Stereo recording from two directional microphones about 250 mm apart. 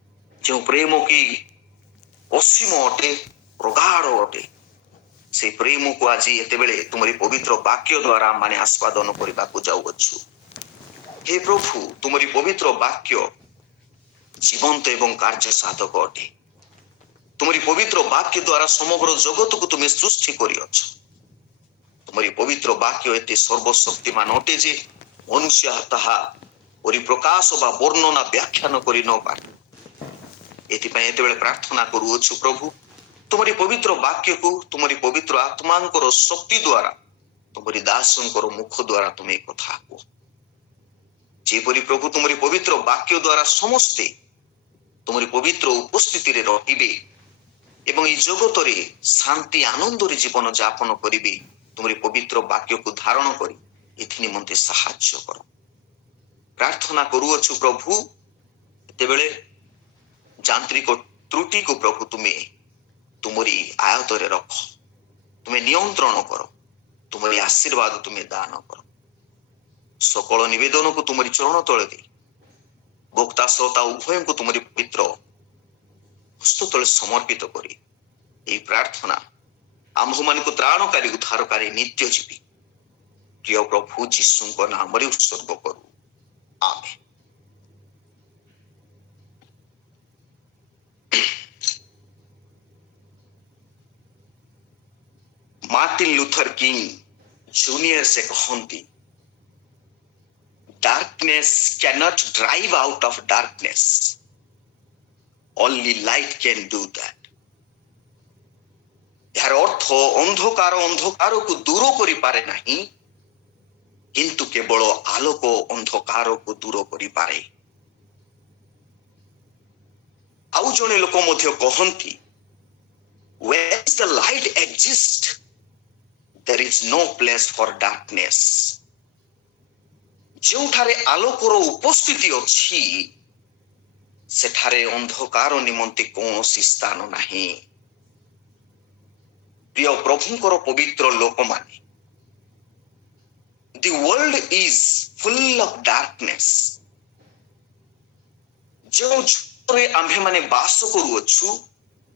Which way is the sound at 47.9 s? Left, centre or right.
Left.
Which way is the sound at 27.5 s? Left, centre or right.
Left.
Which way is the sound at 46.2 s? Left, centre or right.
Left.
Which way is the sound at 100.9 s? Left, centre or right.
Left.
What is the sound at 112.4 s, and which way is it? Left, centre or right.
Speech, left.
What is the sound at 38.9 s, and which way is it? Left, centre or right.
A man's voice, left.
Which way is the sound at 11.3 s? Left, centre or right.
Left.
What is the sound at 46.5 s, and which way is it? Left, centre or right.
Speech, left.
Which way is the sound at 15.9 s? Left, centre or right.
Left.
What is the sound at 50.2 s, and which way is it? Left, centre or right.
A man's voice, left.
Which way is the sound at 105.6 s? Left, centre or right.
Left.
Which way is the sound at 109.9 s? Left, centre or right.
Left.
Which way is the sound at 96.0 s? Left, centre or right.
Left.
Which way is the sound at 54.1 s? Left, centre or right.
Left.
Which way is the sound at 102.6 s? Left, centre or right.
Left.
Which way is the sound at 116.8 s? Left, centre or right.
Left.